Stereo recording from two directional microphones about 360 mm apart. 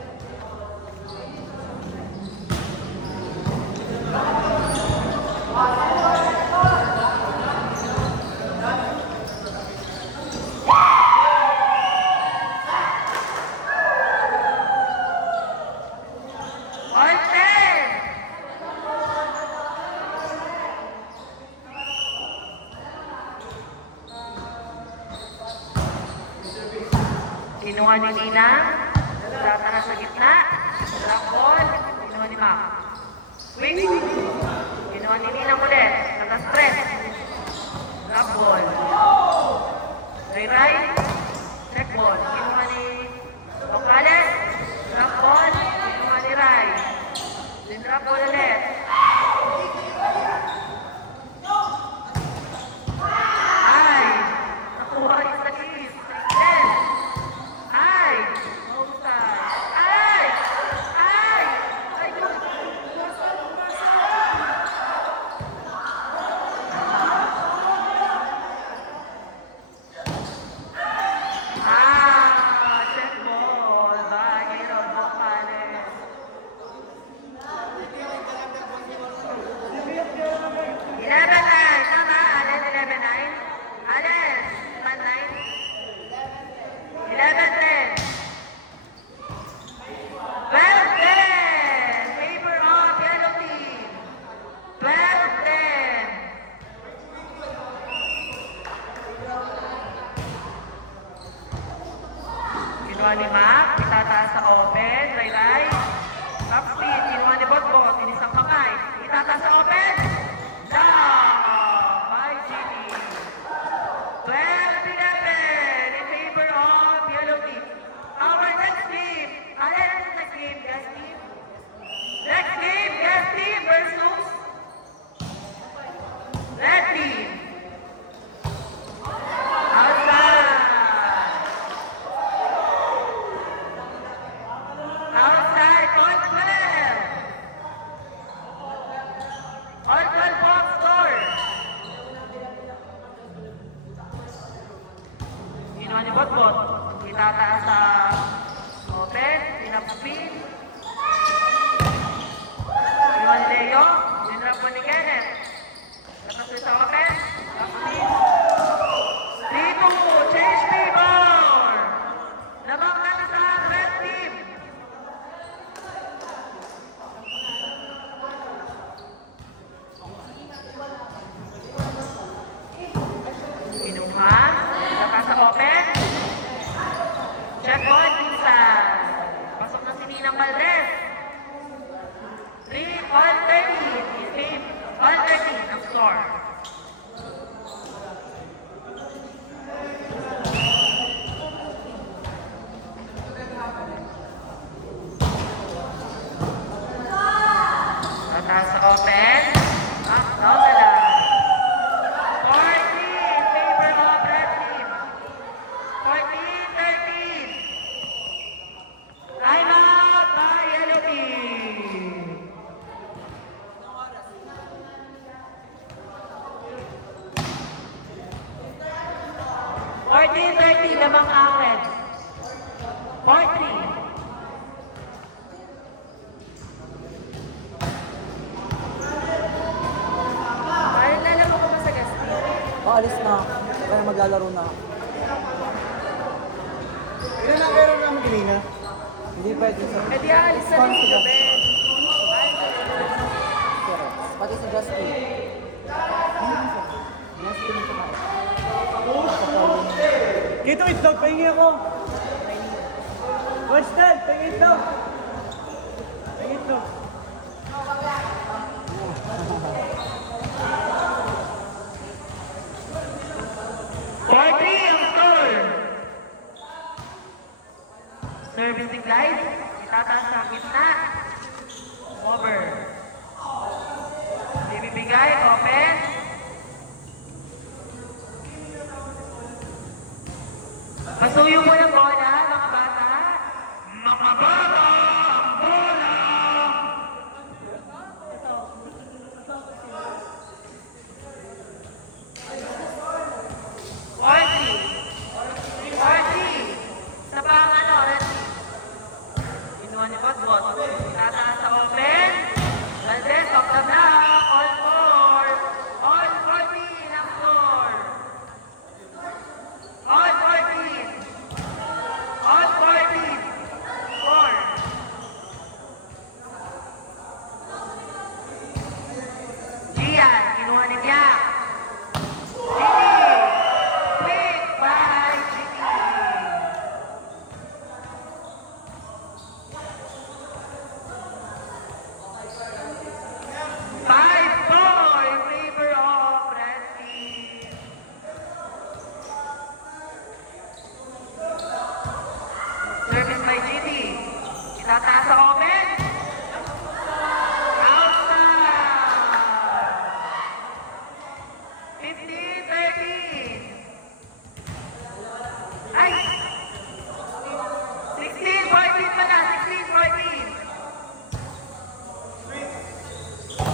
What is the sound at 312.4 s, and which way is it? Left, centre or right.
Music, left.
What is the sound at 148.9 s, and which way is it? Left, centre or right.
Basketball bounce, left.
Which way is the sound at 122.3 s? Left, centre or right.
Left.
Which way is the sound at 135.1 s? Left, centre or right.
Left.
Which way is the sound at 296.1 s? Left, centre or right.
Left.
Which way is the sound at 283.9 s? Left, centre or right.
Left.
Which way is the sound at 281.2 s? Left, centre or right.
Left.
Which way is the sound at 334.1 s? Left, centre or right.
Left.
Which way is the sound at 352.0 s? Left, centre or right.
Left.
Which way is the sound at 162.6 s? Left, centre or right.
Left.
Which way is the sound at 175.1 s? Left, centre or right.
Left.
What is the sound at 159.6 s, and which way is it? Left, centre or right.
Basketball bounce, left.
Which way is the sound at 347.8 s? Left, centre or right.
Left.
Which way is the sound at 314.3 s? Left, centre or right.
Left.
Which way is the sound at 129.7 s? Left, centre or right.
Left.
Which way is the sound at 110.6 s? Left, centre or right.
Left.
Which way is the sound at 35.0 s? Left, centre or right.
Left.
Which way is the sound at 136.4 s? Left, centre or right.
Left.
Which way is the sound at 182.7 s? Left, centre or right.
Left.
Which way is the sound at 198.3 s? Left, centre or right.
Left.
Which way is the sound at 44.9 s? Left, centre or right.
Left.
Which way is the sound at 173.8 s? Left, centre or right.
Left.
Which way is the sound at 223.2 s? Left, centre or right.
Left.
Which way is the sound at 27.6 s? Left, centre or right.
Left.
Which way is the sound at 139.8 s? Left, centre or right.
Left.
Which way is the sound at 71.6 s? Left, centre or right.
Left.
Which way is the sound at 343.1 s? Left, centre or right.
Left.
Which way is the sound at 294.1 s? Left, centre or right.
Left.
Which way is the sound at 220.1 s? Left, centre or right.
Left.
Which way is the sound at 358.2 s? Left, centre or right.
Left.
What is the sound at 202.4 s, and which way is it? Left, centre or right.
Basketball bounce, left.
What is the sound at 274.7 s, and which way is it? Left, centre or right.
Music, left.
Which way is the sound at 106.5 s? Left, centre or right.
Left.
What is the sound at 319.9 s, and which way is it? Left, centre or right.
Music, left.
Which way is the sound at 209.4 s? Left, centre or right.
Left.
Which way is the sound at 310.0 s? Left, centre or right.
Left.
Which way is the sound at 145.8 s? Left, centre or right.
Left.